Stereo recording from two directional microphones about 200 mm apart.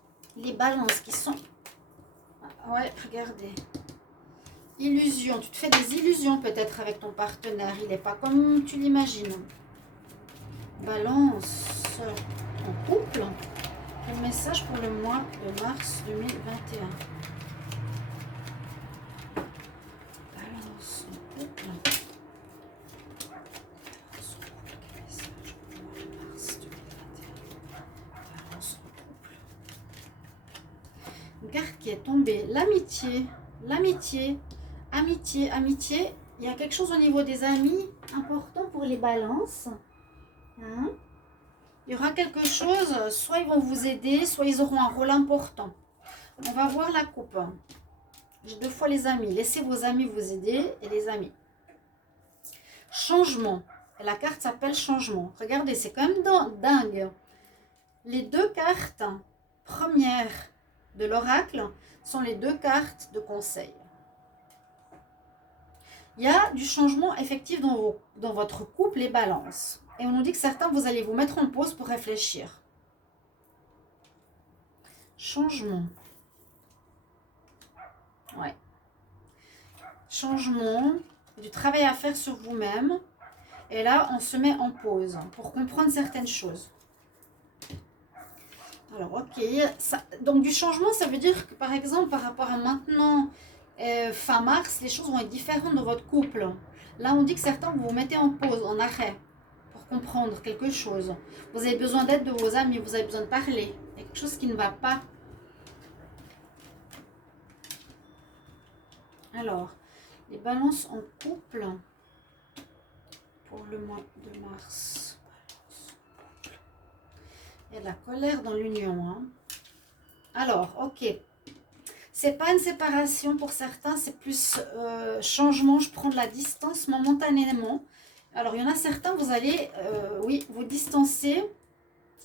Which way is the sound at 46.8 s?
45° right (ahead or behind).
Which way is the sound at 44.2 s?
40° right (ahead or behind).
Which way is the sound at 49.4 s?
40° right (ahead or behind).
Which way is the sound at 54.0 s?
40° right (ahead or behind).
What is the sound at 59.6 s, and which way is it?
Speech, 40° right (ahead or behind).